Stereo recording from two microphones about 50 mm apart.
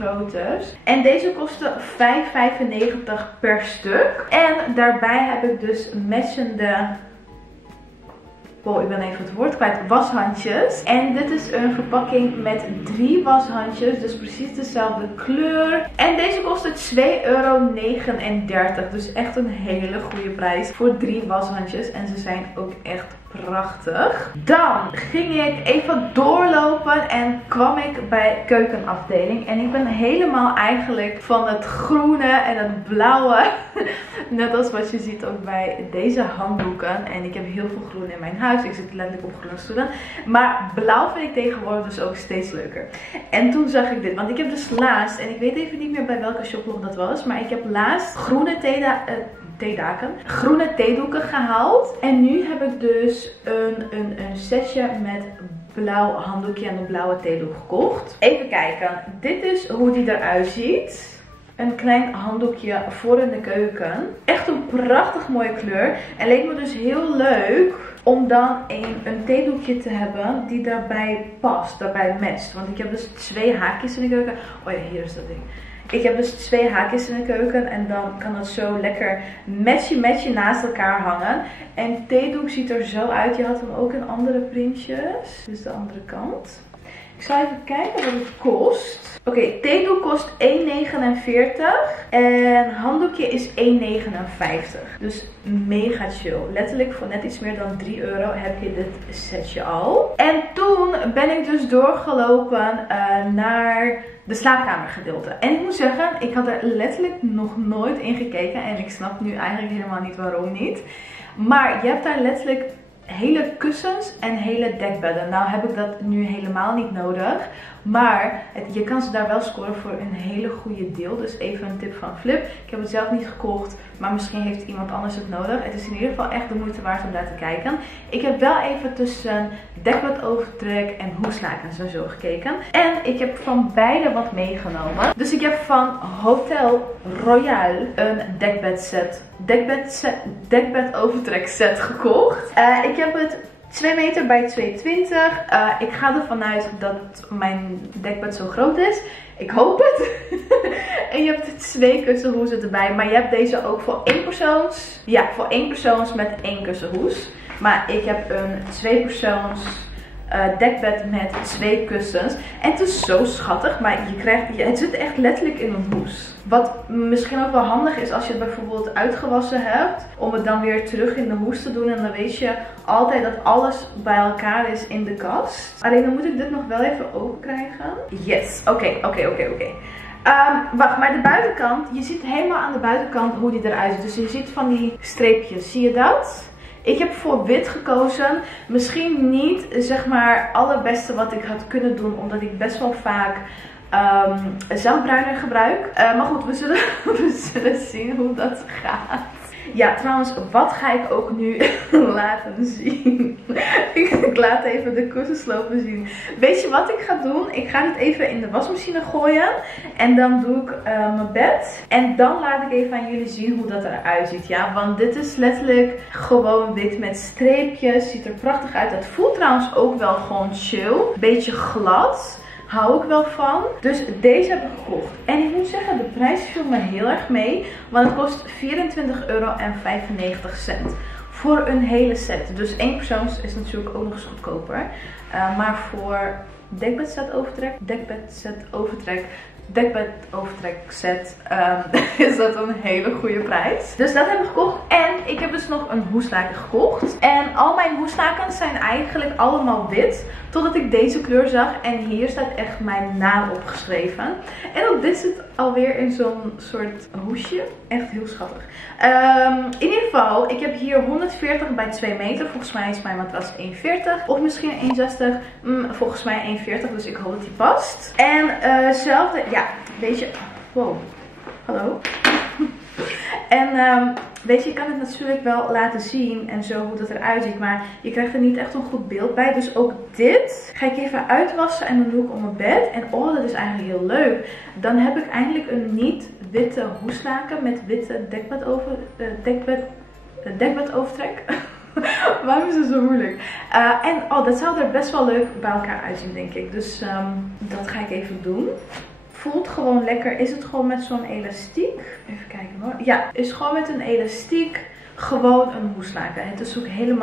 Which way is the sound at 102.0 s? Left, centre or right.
Left.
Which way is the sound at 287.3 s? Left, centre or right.
Centre.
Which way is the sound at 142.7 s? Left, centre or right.
Left.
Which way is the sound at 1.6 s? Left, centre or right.
Centre.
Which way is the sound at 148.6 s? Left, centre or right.
Centre.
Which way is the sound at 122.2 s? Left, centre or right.
Left.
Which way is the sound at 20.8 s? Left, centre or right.
Centre.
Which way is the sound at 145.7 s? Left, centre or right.
Centre.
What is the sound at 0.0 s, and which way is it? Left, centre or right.
A woman's voice, left.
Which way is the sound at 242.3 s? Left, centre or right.
Left.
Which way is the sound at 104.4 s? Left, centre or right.
Left.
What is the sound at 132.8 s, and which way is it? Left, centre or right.
A woman's voice, left.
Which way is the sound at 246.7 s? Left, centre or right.
Left.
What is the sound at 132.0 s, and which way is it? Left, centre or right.
Speech, centre.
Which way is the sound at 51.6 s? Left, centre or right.
Left.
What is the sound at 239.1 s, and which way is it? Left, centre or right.
A woman's voice, left.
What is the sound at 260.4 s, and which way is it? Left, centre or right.
Speech, left.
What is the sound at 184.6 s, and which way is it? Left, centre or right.
A woman's voice, left.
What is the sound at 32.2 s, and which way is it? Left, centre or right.
A woman's voice, left.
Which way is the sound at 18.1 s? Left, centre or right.
Centre.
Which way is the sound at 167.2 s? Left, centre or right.
Left.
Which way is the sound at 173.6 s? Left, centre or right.
Centre.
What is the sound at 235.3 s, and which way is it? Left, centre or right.
A woman's voice, centre.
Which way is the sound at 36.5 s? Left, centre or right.
Left.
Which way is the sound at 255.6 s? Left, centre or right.
Centre.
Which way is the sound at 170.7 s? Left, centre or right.
Left.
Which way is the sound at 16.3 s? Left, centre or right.
Left.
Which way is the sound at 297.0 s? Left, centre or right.
Left.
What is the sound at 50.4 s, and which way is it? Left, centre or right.
A woman's voice, left.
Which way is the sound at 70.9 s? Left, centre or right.
Centre.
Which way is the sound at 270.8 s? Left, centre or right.
Left.